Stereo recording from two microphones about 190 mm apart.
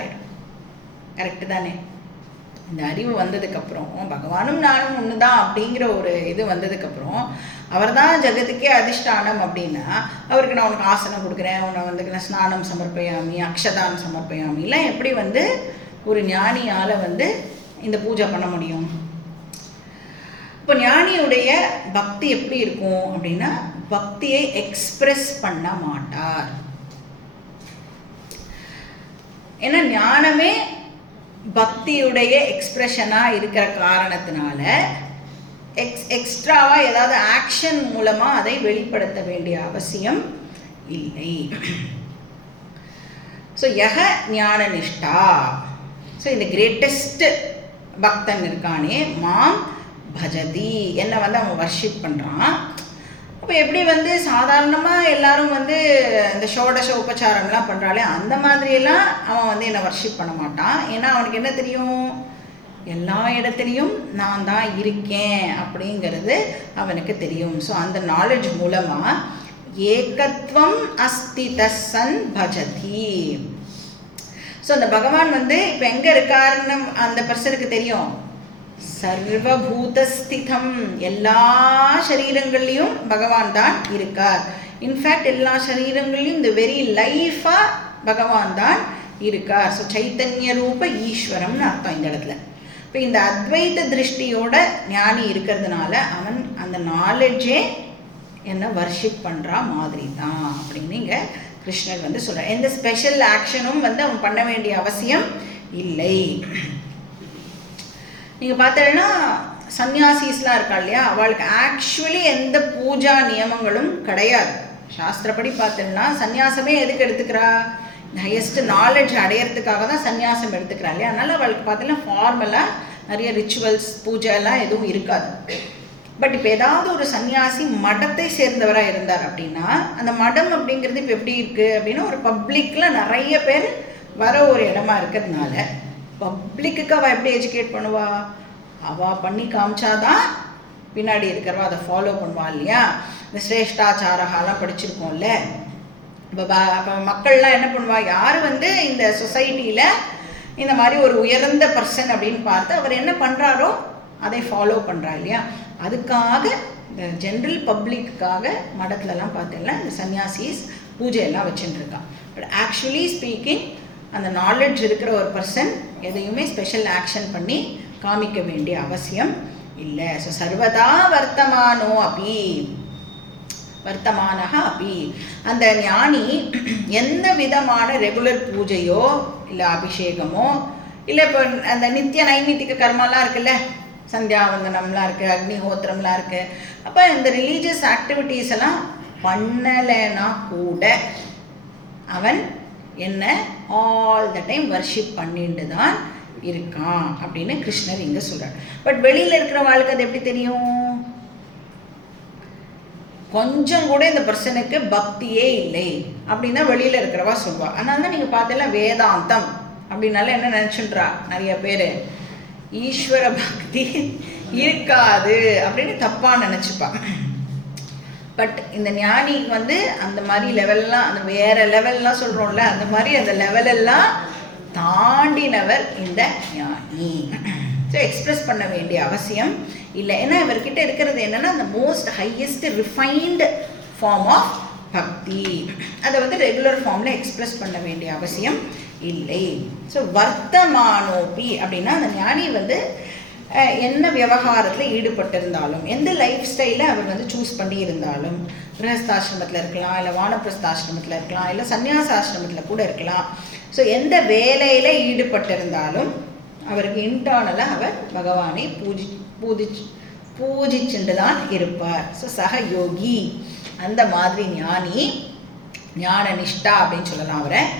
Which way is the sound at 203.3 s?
50° left (ahead or behind).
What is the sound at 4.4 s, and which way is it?
A woman's voice, 50° left (ahead or behind).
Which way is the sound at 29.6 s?
50° left (ahead or behind).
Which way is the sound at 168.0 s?
50° left (ahead or behind).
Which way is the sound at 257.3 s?
50° left (ahead or behind).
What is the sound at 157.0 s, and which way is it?
A woman's voice, 50° left (ahead or behind).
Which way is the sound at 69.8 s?
55° left (ahead or behind).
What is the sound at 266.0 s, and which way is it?
Speech, 50° left (ahead or behind).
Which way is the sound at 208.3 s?
55° left (ahead or behind).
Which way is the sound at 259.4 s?
50° left (ahead or behind).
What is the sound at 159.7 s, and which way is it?
A woman's voice, 50° left (ahead or behind).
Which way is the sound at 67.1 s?
50° left (ahead or behind).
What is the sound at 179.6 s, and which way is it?
A woman's voice, 55° left (ahead or behind).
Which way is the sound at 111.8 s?
50° left (ahead or behind).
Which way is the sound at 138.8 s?
50° left (ahead or behind).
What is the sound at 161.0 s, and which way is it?
A woman's voice, 55° left (ahead or behind).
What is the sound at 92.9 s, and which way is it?
A woman's voice, 55° left (ahead or behind).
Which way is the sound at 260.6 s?
55° left (ahead or behind).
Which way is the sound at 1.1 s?
55° left (ahead or behind).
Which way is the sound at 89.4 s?
50° left (ahead or behind).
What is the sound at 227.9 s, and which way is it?
A woman's voice, 50° left (ahead or behind).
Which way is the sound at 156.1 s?
55° left (ahead or behind).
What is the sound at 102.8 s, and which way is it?
A woman's voice, 50° left (ahead or behind).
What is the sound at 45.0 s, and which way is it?
A woman's voice, 55° left (ahead or behind).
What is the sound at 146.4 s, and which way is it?
A woman's voice, 50° left (ahead or behind).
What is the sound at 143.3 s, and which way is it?
A woman's voice, 55° left (ahead or behind).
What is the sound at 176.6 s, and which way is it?
A woman's voice, 50° left (ahead or behind).